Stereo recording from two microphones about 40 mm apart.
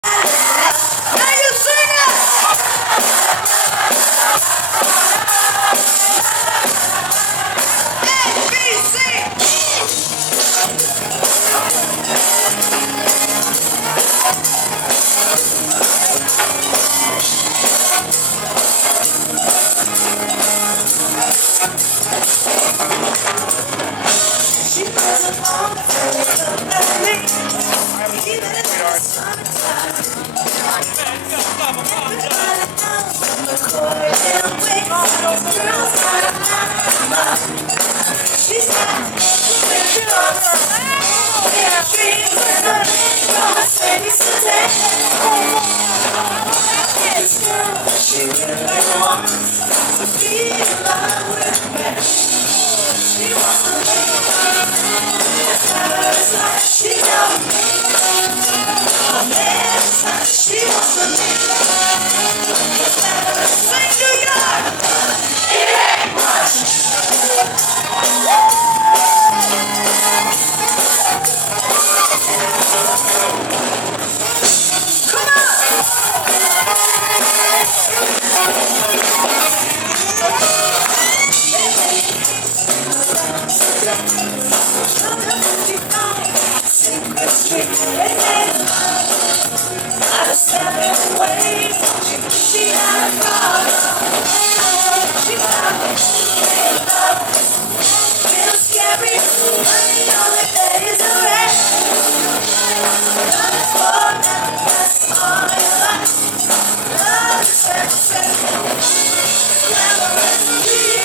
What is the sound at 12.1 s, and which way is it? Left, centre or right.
Music, left.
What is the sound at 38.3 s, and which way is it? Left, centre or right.
Music, left.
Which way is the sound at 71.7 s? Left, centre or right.
Left.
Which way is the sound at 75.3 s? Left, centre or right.
Left.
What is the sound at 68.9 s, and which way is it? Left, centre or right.
Music, left.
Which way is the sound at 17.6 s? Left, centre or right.
Left.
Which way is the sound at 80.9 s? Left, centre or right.
Left.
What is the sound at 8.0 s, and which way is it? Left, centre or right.
Music, left.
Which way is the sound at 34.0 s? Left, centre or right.
Left.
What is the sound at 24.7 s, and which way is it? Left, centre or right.
Music, left.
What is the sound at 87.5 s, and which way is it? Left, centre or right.
Music, left.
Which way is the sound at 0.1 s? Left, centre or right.
Left.